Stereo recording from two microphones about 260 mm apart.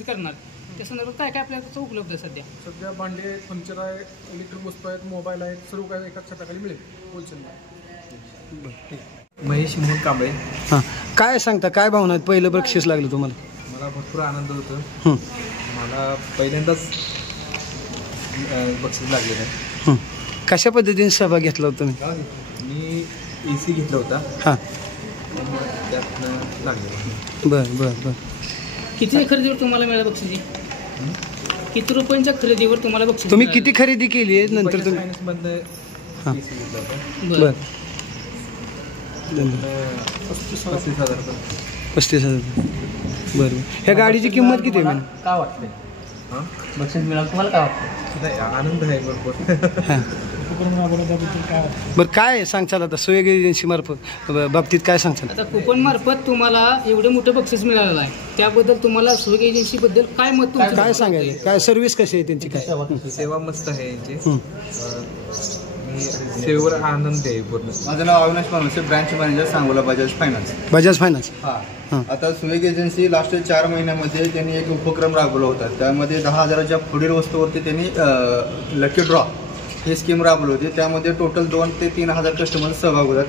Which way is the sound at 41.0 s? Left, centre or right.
Centre.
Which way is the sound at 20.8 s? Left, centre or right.
Centre.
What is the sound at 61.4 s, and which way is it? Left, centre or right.
Speech, left.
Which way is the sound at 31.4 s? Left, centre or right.
Left.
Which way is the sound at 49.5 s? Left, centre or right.
Centre.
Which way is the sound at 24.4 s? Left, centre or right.
Centre.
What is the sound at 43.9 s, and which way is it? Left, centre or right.
Speech, left.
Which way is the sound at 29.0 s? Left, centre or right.
Left.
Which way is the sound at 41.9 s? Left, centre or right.
Centre.